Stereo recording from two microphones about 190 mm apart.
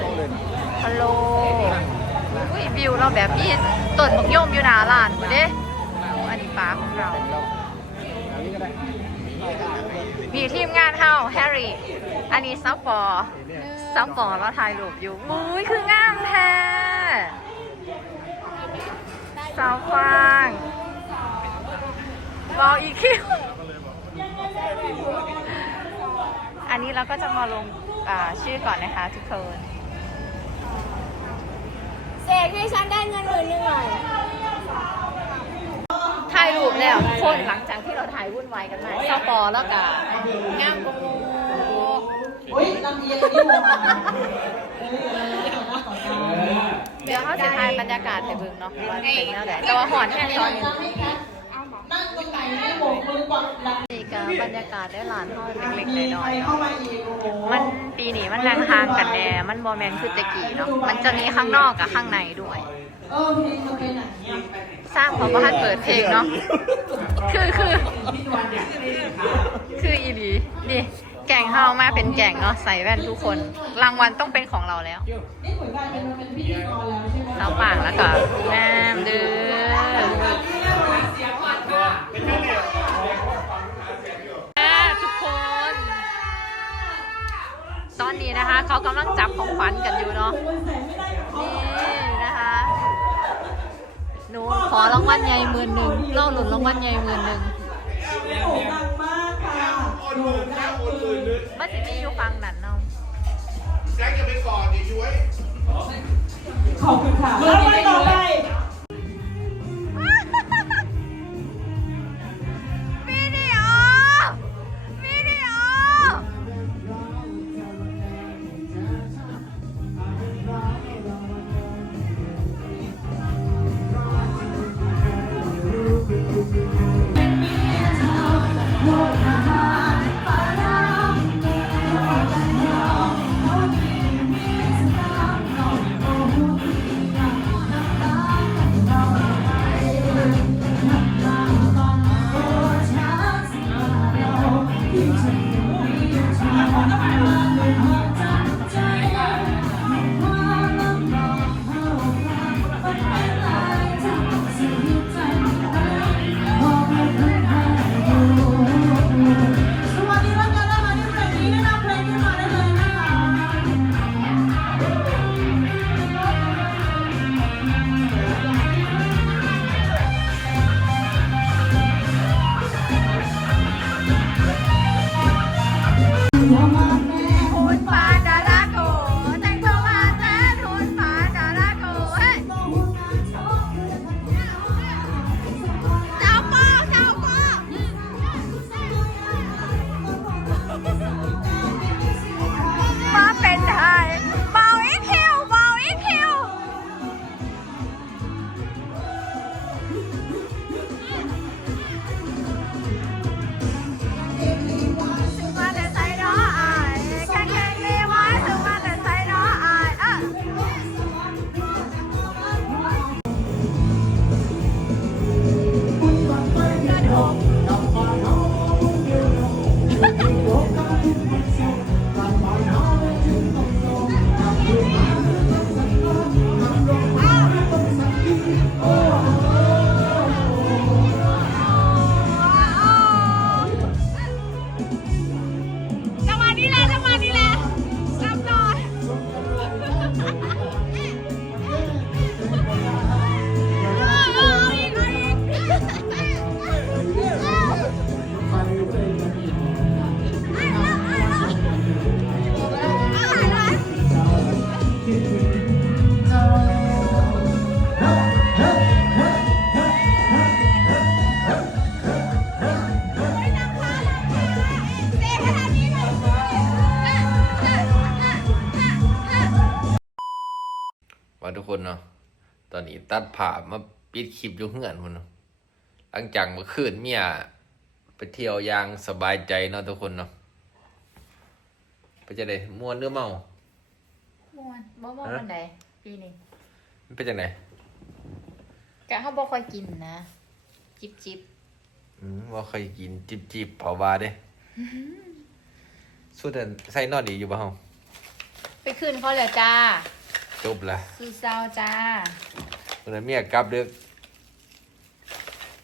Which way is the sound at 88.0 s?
5° right (ahead or behind).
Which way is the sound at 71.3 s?
15° right (ahead or behind).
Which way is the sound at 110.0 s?
15° right (ahead or behind).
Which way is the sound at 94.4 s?
15° right (ahead or behind).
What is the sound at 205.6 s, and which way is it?
Music, centre (ahead or behind).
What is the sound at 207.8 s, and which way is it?
Music, 10° right (ahead or behind).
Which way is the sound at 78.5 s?
15° right (ahead or behind).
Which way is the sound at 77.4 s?
5° right (ahead or behind).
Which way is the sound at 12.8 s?
10° right (ahead or behind).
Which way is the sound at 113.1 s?
15° right (ahead or behind).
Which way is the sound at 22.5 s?
10° right (ahead or behind).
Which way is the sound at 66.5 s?
5° right (ahead or behind).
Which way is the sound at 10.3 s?
Centre (ahead or behind).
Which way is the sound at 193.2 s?
15° right (ahead or behind).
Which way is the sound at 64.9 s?
15° right (ahead or behind).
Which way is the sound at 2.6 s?
Centre (ahead or behind).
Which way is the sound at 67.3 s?
15° right (ahead or behind).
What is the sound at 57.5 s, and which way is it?
A woman's voice, 10° right (ahead or behind).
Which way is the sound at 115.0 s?
15° right (ahead or behind).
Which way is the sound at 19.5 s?
10° right (ahead or behind).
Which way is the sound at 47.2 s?
Centre (ahead or behind).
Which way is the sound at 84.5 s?
30° right (ahead or behind).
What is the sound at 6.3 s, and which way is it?
Music, centre (ahead or behind).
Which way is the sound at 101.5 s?
5° right (ahead or behind).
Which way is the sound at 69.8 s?
15° right (ahead or behind).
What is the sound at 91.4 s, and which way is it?
Music, 5° right (ahead or behind).